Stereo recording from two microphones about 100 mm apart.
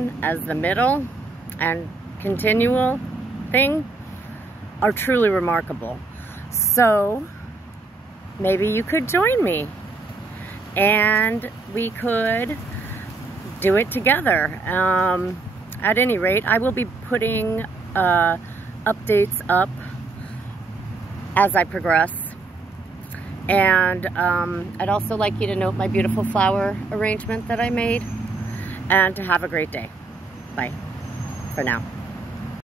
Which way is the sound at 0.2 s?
15° left (ahead or behind).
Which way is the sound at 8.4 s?
25° left (ahead or behind).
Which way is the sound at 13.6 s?
20° left (ahead or behind).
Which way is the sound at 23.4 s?
15° left (ahead or behind).